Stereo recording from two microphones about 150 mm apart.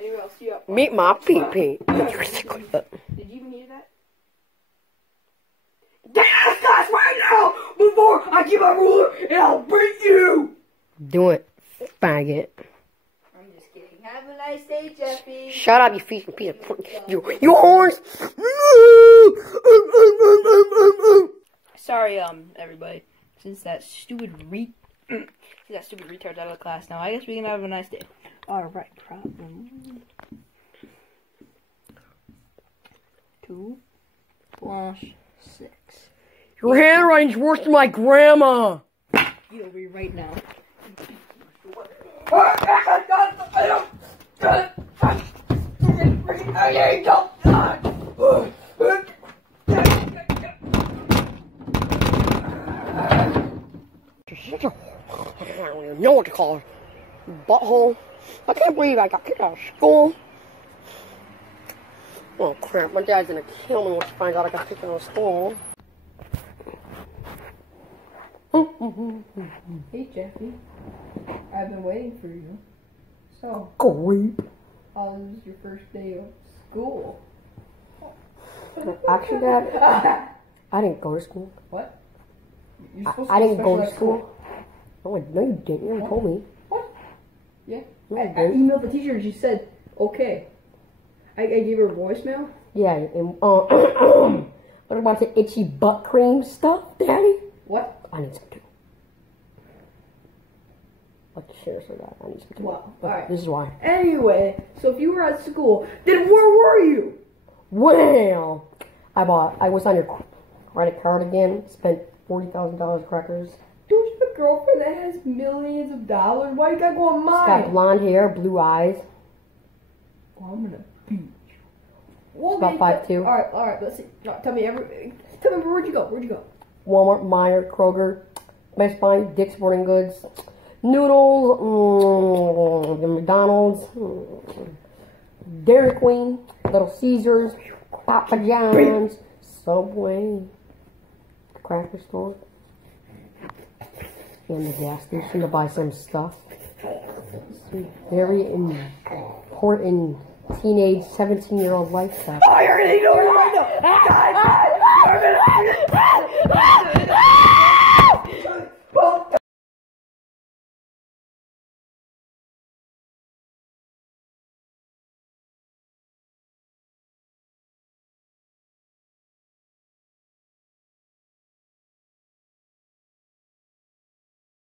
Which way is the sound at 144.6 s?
70° left (ahead or behind).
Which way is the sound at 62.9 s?
35° right (ahead or behind).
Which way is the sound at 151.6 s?
60° left (ahead or behind).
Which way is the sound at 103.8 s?
80° right.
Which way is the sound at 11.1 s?
5° right (ahead or behind).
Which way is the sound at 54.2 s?
50° right (ahead or behind).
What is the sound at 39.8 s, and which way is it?
Speech, 70° left (ahead or behind).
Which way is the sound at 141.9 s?
40° left (ahead or behind).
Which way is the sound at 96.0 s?
35° left (ahead or behind).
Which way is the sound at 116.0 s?
80° right.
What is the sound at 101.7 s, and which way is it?
Speech, 40° left (ahead or behind).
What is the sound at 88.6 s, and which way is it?
A woman's voice, 80° right.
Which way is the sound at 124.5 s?
90° right.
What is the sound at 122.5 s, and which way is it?
Speech, 40° left (ahead or behind).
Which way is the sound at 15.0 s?
10° right (ahead or behind).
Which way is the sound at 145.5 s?
30° left (ahead or behind).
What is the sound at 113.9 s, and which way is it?
Speech, 75° right (ahead or behind).